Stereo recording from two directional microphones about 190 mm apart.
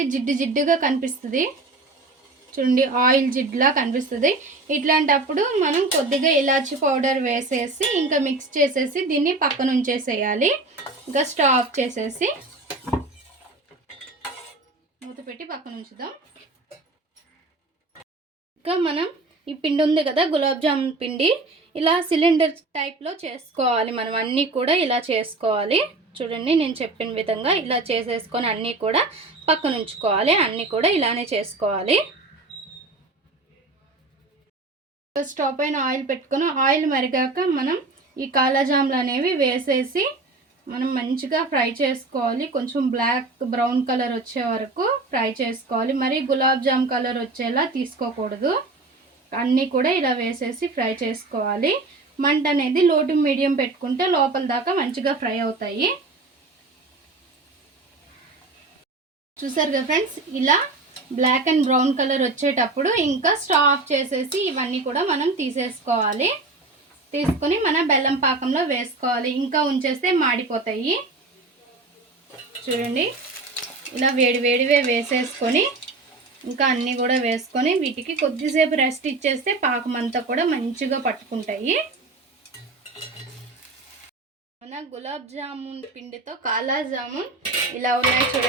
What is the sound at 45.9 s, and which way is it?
A woman's voice, 50° right (ahead or behind).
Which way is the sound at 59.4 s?
45° right (ahead or behind).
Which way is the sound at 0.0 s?
45° right (ahead or behind).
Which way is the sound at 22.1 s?
30° right (ahead or behind).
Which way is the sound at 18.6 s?
30° right (ahead or behind).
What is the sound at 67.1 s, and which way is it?
A woman's voice, 35° right (ahead or behind).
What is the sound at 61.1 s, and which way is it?
Speech, 40° right (ahead or behind).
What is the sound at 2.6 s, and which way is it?
A woman's voice, 45° right (ahead or behind).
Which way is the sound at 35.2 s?
40° right (ahead or behind).